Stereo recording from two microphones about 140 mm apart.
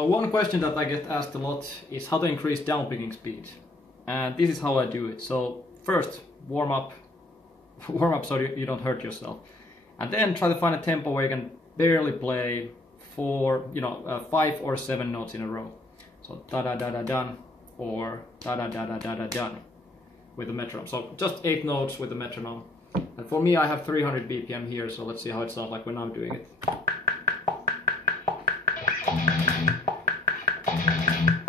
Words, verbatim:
One question that I get asked a lot is how to increase downpicking speed. And this is how I do it. So first, warm up, warm up so you, you don't hurt yourself. And then try to find a tempo where you can barely play four, you know, uh, five or seven notes in a row. So da-da-da-da-dun or da-da-da-da-da-da-dun with the metronome. So just eight notes with the metronome. And for me, I have three hundred B P M here, so let's see how it sounds like when I'm doing it.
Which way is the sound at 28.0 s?
65° left (ahead or behind).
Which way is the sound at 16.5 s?
20° left (ahead or behind).